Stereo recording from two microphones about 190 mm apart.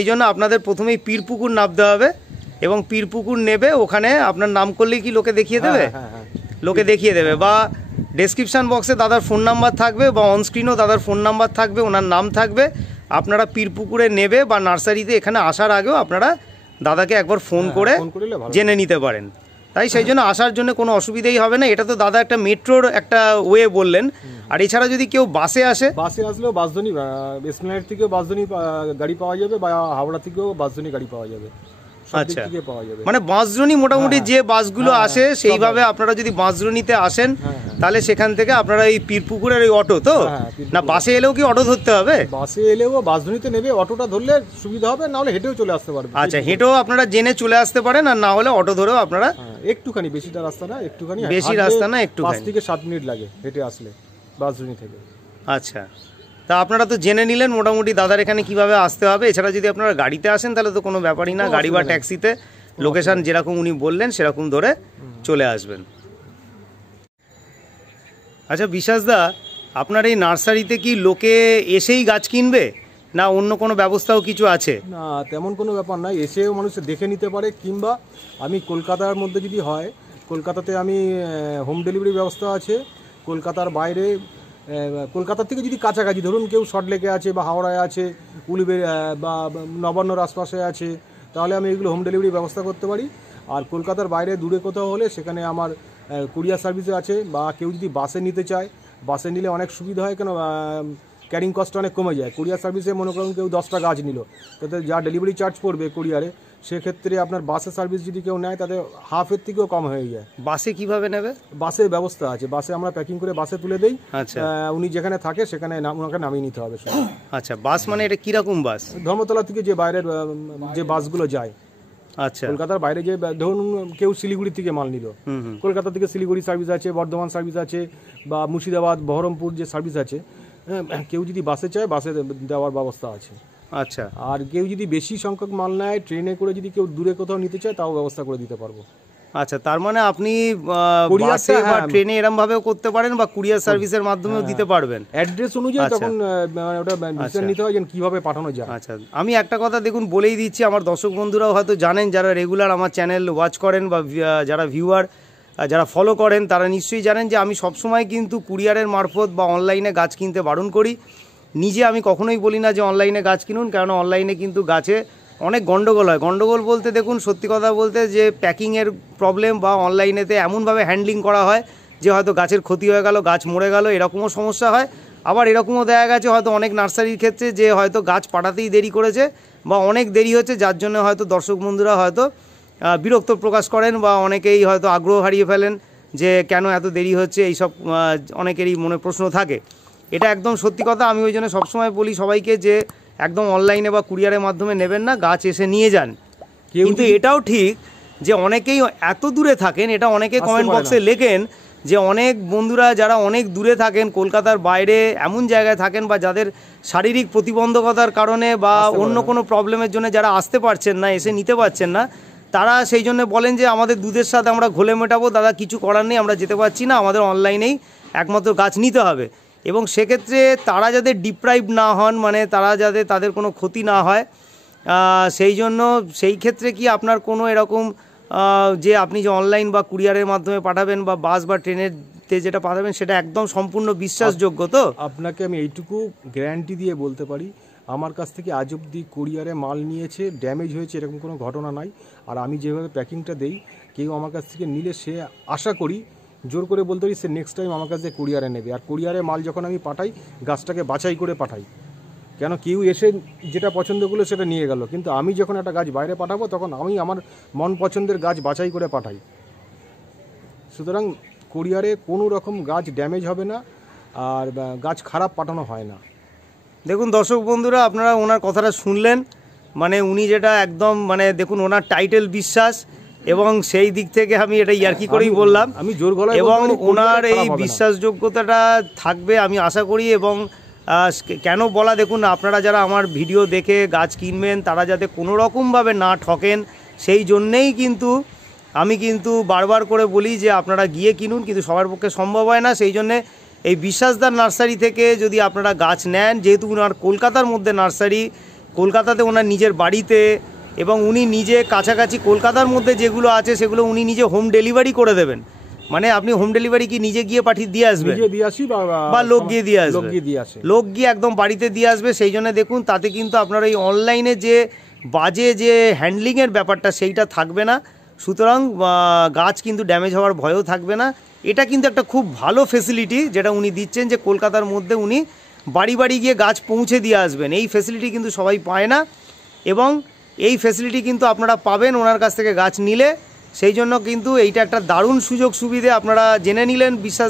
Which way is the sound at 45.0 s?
5° left (ahead or behind).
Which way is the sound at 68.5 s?
5° left (ahead or behind).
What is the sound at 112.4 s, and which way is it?
Speech, 5° left (ahead or behind).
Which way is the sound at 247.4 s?
5° left (ahead or behind).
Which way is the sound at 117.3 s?
5° left (ahead or behind).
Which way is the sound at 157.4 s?
Centre (ahead or behind).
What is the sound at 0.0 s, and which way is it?
Speech, centre (ahead or behind).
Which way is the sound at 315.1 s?
Centre (ahead or behind).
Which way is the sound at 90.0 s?
5° left (ahead or behind).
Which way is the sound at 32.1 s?
Centre (ahead or behind).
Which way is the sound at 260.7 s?
5° left (ahead or behind).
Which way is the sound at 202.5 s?
Centre (ahead or behind).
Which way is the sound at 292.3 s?
Centre (ahead or behind).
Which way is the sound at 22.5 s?
Centre (ahead or behind).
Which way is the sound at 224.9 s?
Centre (ahead or behind).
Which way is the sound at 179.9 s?
Centre (ahead or behind).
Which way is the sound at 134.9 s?
5° left (ahead or behind).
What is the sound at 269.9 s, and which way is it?
A man's voice, centre (ahead or behind).